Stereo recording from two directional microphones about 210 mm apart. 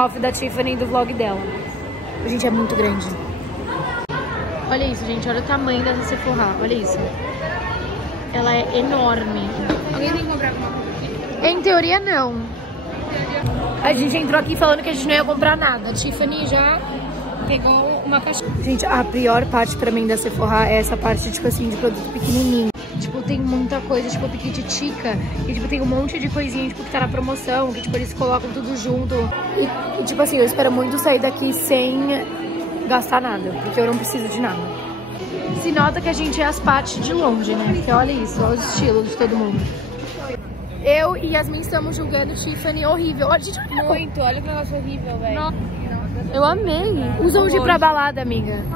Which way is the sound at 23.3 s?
Centre (ahead or behind).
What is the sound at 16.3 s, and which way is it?
Music, 25° right (ahead or behind).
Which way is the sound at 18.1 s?
25° right (ahead or behind).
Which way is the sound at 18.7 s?
10° right (ahead or behind).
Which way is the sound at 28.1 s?
15° right (ahead or behind).